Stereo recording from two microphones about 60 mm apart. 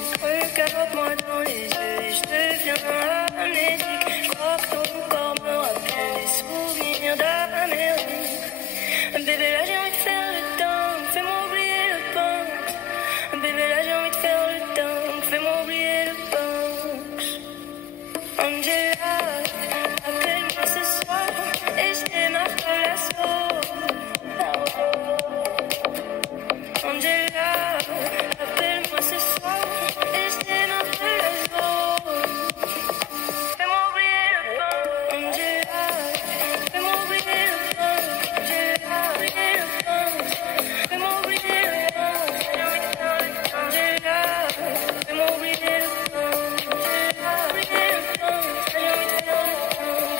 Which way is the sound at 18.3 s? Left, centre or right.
Right.